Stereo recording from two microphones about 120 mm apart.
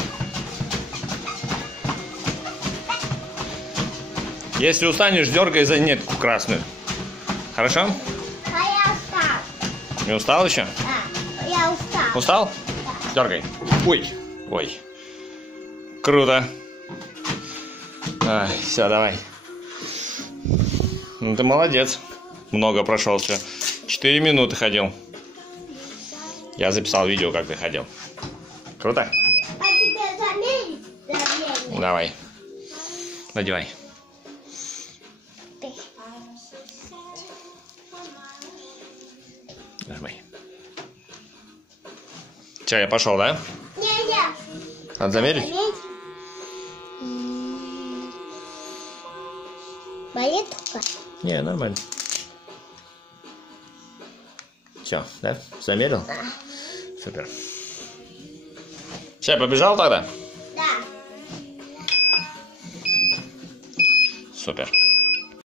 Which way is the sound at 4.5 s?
10° right (ahead or behind).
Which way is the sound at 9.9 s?
5° right (ahead or behind).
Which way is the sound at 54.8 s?
40° left (ahead or behind).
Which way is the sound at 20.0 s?
90° right.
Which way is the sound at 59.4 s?
20° right (ahead or behind).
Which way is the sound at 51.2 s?
35° left (ahead or behind).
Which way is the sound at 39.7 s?
15° left (ahead or behind).